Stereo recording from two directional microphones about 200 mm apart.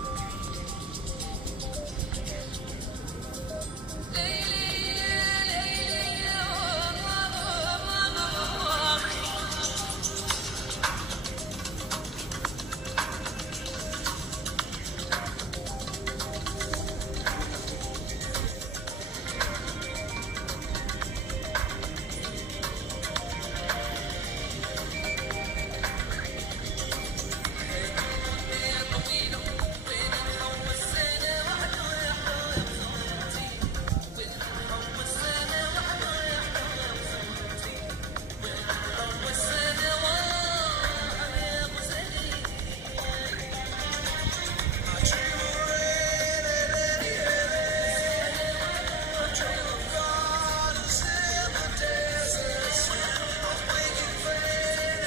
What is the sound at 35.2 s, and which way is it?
Music, 15° right (ahead or behind).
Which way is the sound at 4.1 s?
5° right (ahead or behind).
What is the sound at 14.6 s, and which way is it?
Music, centre (ahead or behind).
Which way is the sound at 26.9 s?
10° right (ahead or behind).